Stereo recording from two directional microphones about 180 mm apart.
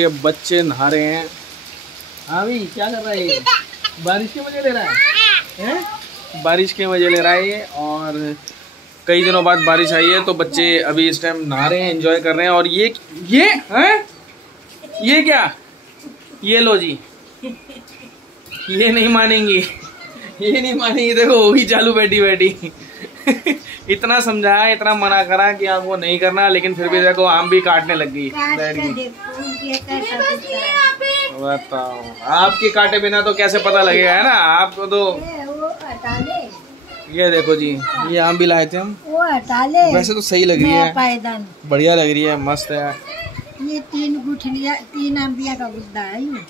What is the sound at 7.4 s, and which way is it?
Speech, 5° left (ahead or behind).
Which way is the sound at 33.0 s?
Centre (ahead or behind).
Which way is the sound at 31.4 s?
10° right (ahead or behind).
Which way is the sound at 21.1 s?
10° right (ahead or behind).